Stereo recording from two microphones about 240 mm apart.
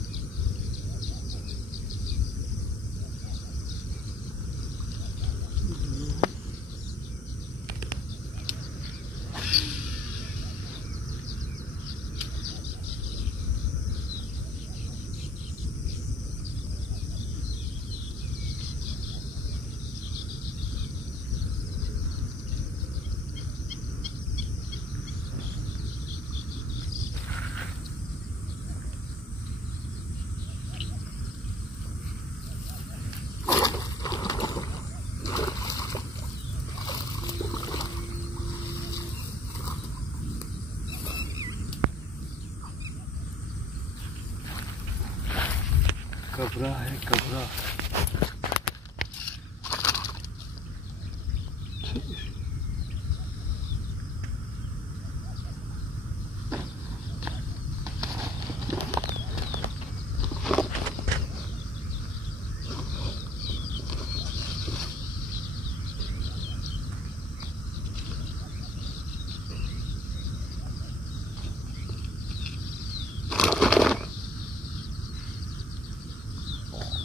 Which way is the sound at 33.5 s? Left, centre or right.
Centre.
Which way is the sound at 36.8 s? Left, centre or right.
Centre.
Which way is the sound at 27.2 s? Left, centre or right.
Centre.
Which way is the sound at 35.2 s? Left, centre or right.
Centre.